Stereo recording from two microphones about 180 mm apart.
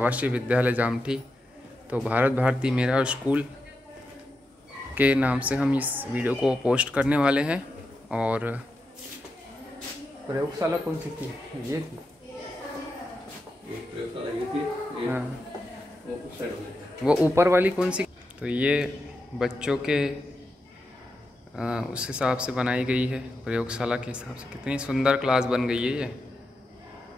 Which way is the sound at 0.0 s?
10° right (ahead or behind).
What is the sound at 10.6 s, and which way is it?
A man's voice, 20° right (ahead or behind).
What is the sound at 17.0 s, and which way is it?
Speech, 10° right (ahead or behind).